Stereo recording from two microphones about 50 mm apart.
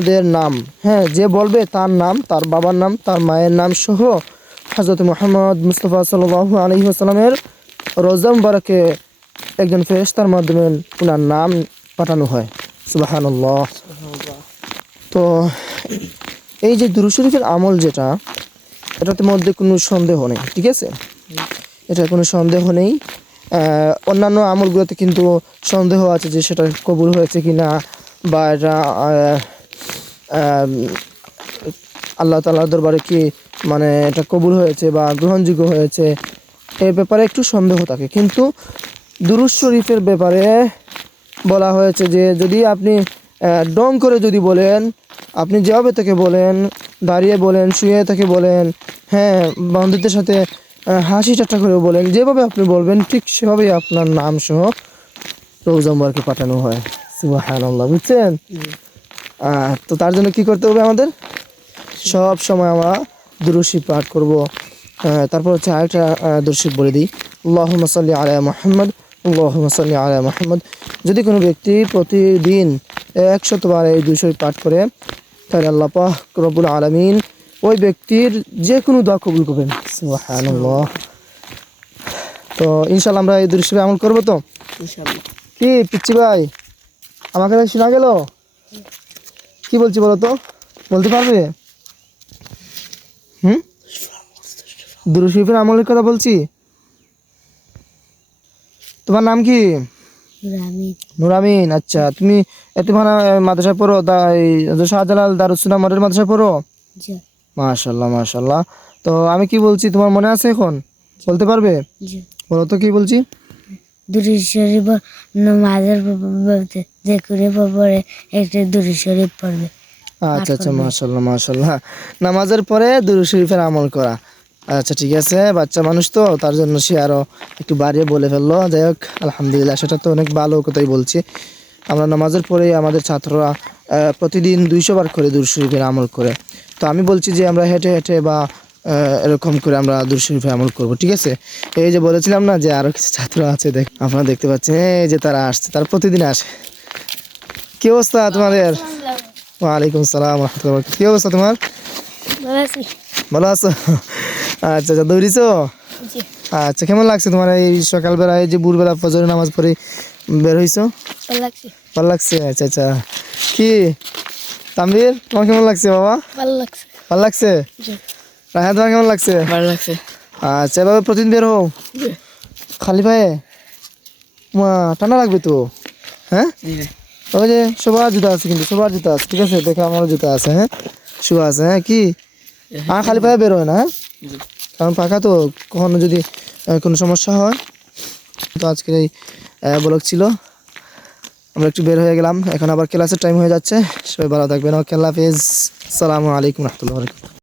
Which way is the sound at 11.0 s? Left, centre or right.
Right.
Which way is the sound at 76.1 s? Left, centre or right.
Centre.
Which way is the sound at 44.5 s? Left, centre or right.
Right.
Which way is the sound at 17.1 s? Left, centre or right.
Centre.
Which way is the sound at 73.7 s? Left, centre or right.
Right.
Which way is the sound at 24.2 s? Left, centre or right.
Centre.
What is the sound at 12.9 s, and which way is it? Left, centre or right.
Speech, right.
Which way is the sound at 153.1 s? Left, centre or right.
Centre.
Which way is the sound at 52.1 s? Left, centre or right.
Right.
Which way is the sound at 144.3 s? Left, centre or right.
Left.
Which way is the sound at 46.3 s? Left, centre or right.
Right.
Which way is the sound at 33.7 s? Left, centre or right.
Right.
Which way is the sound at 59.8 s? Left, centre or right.
Centre.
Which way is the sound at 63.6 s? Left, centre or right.
Right.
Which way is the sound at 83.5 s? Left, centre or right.
Centre.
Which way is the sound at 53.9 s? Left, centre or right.
Right.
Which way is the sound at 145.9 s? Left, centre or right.
Left.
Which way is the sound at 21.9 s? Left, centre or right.
Centre.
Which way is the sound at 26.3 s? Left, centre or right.
Right.